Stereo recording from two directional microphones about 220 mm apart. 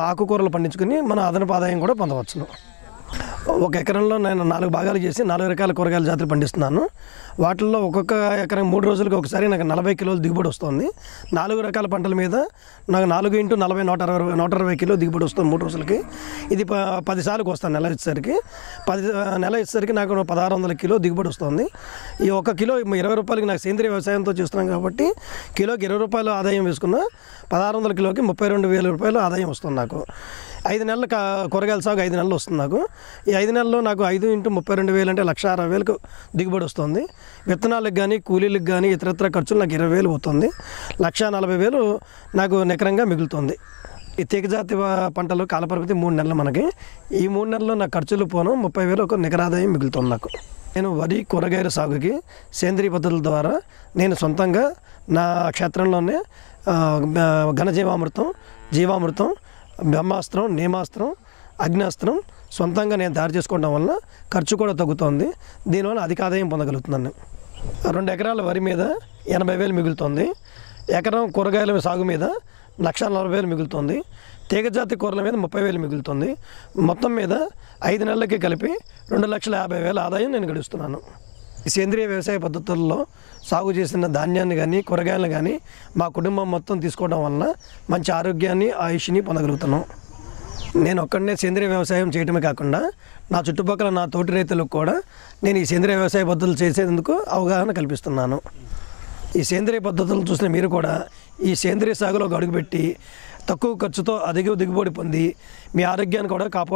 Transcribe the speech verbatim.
ఆకుకూరలు పండించుకుని మన అదనపు ఆదాయం కూడా పొందవచ్చును. ఒక ఎకరంలో నేను నాలుగు భాగాలు చేసి నాలుగు రకాల కూరగాయల జాతులు పండిస్తున్నాను. వాటిల్లో ఒక్కొక్క ఎకరం మూడు రోజులకి ఒకసారి నాకు నలభై కిలోలు దిగుబడి వస్తుంది. నాలుగు రకాల పంటల మీద నాకు నాలుగు ఇంటూ నలభై నూట అరవై నూట అరవై కిలో దిగుబడి వస్తుంది మూడు రోజులకి. ఇది ప పది సార్లకు వస్తాను నెల ఇచ్చేసరికి. పది నెల ఇచ్చేసరికి నాకు పదహారు వందల కిలో దిగుబడి వస్తుంది. ఈ ఒక కిలో ఇరవై రూపాయలకి నాకు సేంద్రీయ వ్యవసాయంతో చేస్తున్నాం కాబట్టి కిలోకి ఇరవై రూపాయలు ఆదాయం వేసుకున్న పదహారు వందల కిలోకి ముప్పై రెండు వేల రూపాయలు ఆదాయం వస్తుంది నాకు. ఐదు నెలల కూరగాయల సాగు ఐదు నెలలు వస్తుంది నాకు. ఈ ఐదు నెలల్లో నాకు ఐదు ఇంటూ ముప్పై రెండు వేలు అంటే లక్ష అరవై వేలకు దిగుబడి వస్తుంది. విత్తనాలకు కానీ కూలీలకు కానీ ఇతరత్ర ఖర్చులు నాకు ఇరవై వేలు అవుతుంది. లక్ష నలభై వేలు నాకు నికరంగా మిగులుతుంది. ఈ తీగజాతి పంటలు కాలపరిమితి మూడు నెలలు మనకి. ఈ మూడు నెలల్లో నాకు ఖర్చులు పోను ముప్పై వేలు ఒక నికరాదాయం మిగులుతుంది నాకు. నేను వరి కూరగాయల సాగుకి సేంద్రీయ పద్ధతుల ద్వారా నేను సొంతంగా నా క్షేత్రంలోనే ఘనజీవామృతం, జీవామృతం, బ్రహ్మాస్త్రం, నేమాస్త్రం, అగ్నాస్త్రం సొంతంగా నేను తయారు చేసుకోవడం వల్ల ఖర్చు కూడా తగ్గుతుంది. దీనివల్ల అధిక ఆదాయం పొందగలుగుతున్నాను. రెండు ఎకరాల వరి మీద ఎనభై వేలు మిగులుతుంది. ఎకరం కూరగాయల సాగు మీద లక్ష నలభై వేలు మిగులుతుంది. తీగజాతి కూరల మీద ముప్పై వేలు మిగులుతుంది. మొత్తం మీద ఐదు నెలలకి కలిపి రెండు లక్షల యాభై వేల ఆదాయం నేను గడుస్తున్నాను. ఈ సేంద్రీయ వ్యవసాయ పద్ధతుల్లో సాగు చేసిన ధాన్యాన్ని కానీ కూరగాయలు కానీ మా కుటుంబం మొత్తం తీసుకోవడం వలన మంచి ఆరోగ్యాన్ని ఆయుష్ని పొందగలుగుతున్నాం. నేను ఒక్కడనే సేంద్రీయ వ్యవసాయం చేయడమే కాకుండా నా చుట్టుపక్కల నా తోటి రైతులకు కూడా నేను ఈ సేంద్రీయ వ్యవసాయ పద్ధతులు చేసేందుకు అవగాహన కల్పిస్తున్నాను. ఈ సేంద్రీయ పద్ధతులు చూసిన మీరు కూడా ఈ సేంద్రీయ సాగులో అడుగుపెట్టి తక్కువ ఖర్చుతో అధిక దిగుబడి పొంది మీ ఆరోగ్యాన్ని కూడా కాపాడు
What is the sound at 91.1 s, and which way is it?
Speech, 10° left (ahead or behind).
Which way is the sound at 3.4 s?
30° left (ahead or behind).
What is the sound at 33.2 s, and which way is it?
A man's voice, 10° left (ahead or behind).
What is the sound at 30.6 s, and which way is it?
A man's voice, 10° left (ahead or behind).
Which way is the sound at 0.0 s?
20° left (ahead or behind).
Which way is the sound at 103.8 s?
10° left (ahead or behind).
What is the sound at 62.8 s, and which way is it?
Speech, 10° left (ahead or behind).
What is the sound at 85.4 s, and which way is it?
Speech, 15° left (ahead or behind).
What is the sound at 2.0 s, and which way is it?
Speech, 30° left (ahead or behind).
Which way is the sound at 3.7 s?
15° left (ahead or behind).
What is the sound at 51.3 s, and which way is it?
Speech, 15° left (ahead or behind).